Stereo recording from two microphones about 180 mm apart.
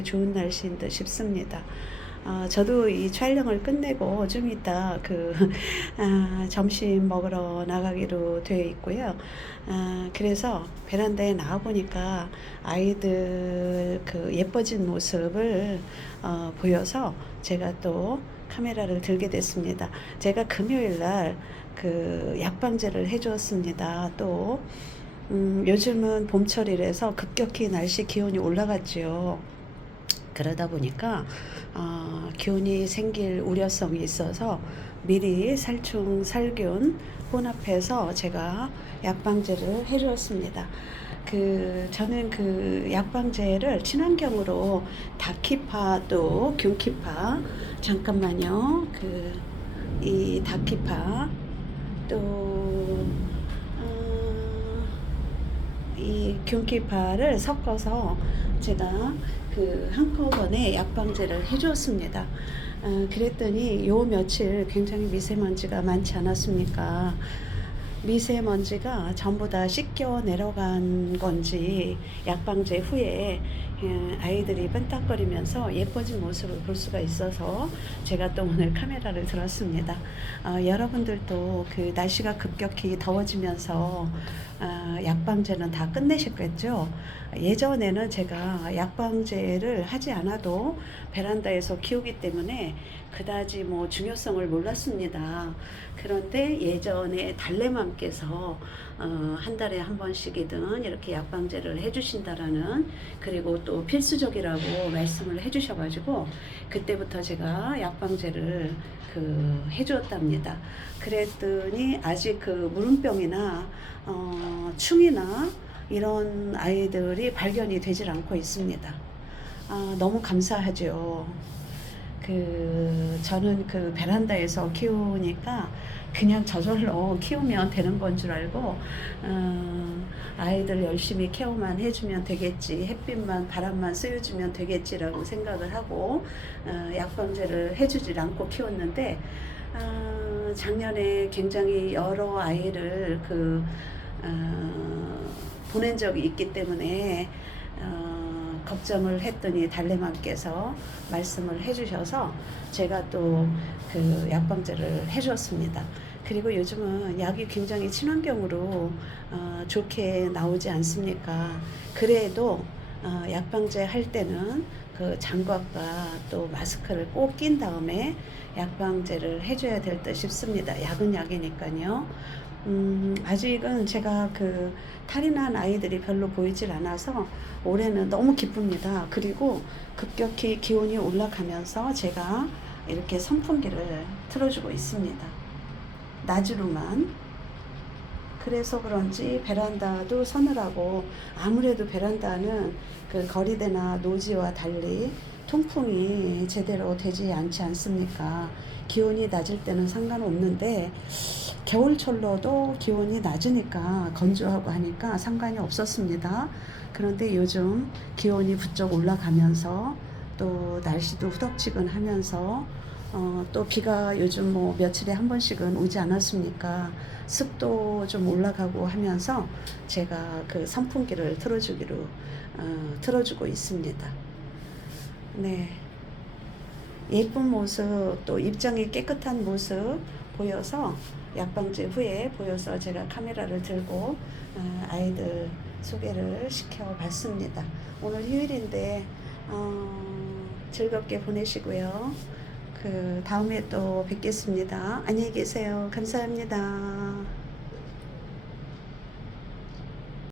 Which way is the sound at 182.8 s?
15° right (ahead or behind).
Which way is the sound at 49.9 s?
15° right (ahead or behind).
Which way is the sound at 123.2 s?
20° right (ahead or behind).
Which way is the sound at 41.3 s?
15° right (ahead or behind).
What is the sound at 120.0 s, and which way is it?
A woman's voice, 20° right (ahead or behind).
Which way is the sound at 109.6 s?
10° right (ahead or behind).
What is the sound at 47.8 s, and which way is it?
A woman's voice, 30° right (ahead or behind).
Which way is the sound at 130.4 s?
10° right (ahead or behind).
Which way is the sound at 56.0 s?
15° right (ahead or behind).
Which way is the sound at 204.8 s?
25° right (ahead or behind).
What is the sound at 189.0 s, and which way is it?
A woman's voice, 20° right (ahead or behind).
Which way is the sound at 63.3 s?
25° right (ahead or behind).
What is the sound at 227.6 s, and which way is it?
A woman's voice, 20° right (ahead or behind).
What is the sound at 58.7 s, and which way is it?
A woman's voice, 30° right (ahead or behind).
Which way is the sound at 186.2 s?
15° right (ahead or behind).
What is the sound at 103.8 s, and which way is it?
A woman's voice, 10° right (ahead or behind).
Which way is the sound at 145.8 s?
15° right (ahead or behind).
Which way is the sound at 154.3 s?
15° right (ahead or behind).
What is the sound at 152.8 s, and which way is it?
A woman's voice, 20° right (ahead or behind).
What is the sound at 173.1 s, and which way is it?
A woman's voice, 20° right (ahead or behind).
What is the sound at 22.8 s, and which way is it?
Speech, 5° right (ahead or behind).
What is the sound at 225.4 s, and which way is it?
Speech, 15° right (ahead or behind).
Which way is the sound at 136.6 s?
10° right (ahead or behind).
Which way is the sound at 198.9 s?
25° right (ahead or behind).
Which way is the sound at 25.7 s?
10° right (ahead or behind).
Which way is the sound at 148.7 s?
15° right (ahead or behind).